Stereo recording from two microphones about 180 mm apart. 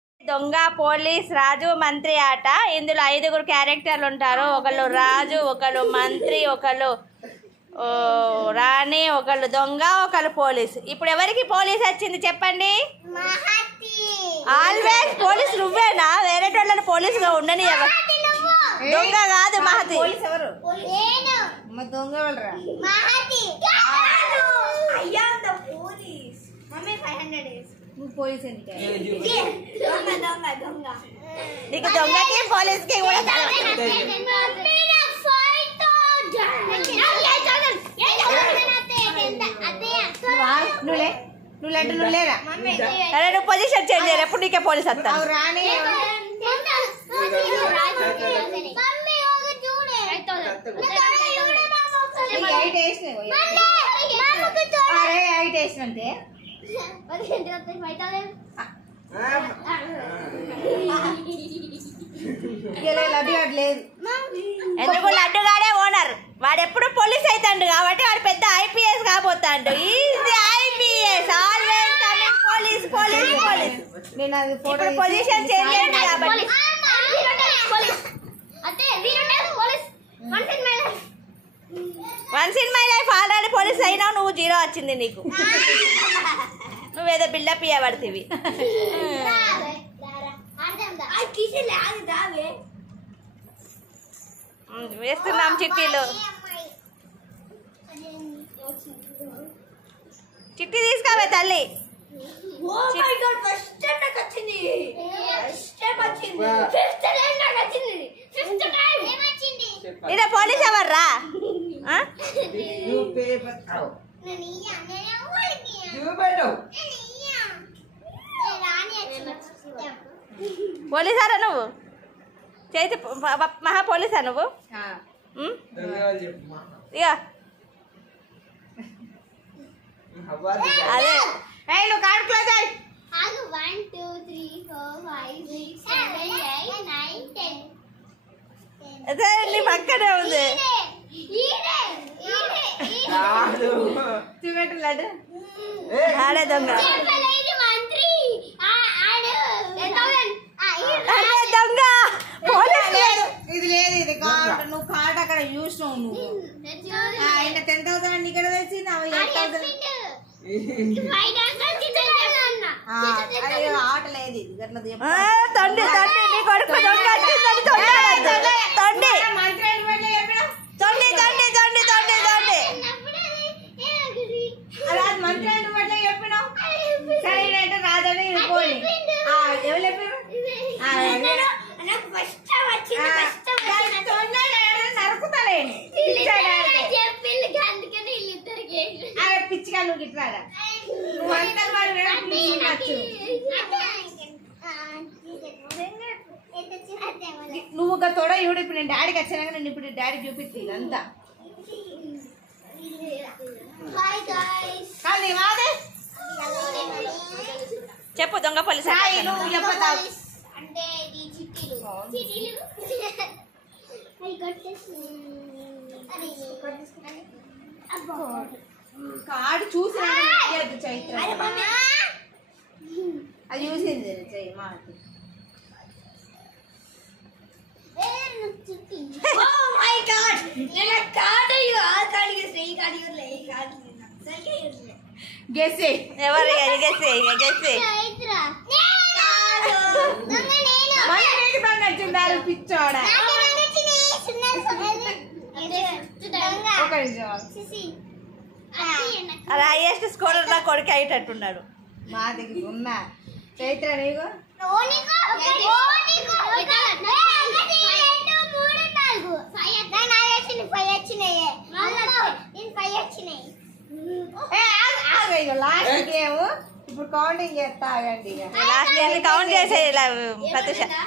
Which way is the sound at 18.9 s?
Centre (ahead or behind).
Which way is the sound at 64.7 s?
5° right (ahead or behind).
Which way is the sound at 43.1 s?
Centre (ahead or behind).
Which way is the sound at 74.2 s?
20° right (ahead or behind).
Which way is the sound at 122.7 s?
Centre (ahead or behind).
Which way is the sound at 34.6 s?
30° right (ahead or behind).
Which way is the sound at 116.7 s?
35° left (ahead or behind).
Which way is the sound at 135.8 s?
25° left (ahead or behind).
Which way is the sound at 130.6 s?
15° right (ahead or behind).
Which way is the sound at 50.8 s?
30° right (ahead or behind).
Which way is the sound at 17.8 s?
15° left (ahead or behind).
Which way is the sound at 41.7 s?
10° right (ahead or behind).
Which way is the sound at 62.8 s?
10° left (ahead or behind).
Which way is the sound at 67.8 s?
10° right (ahead or behind).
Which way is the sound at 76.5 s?
20° left (ahead or behind).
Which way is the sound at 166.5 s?
10° right (ahead or behind).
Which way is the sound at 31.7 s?
10° right (ahead or behind).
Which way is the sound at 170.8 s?
20° right (ahead or behind).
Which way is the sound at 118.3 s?
30° left (ahead or behind).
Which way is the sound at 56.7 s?
15° left (ahead or behind).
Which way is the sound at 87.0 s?
5° right (ahead or behind).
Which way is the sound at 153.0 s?
25° right (ahead or behind).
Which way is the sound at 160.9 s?
Centre (ahead or behind).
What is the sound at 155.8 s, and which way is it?
A child's voice, 30° right (ahead or behind).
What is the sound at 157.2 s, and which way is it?
Child singing, 35° right (ahead or behind).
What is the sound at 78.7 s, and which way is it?
A child's voice, 10° left (ahead or behind).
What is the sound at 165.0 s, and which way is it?
A child's voice, 10° right (ahead or behind).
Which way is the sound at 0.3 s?
5° right (ahead or behind).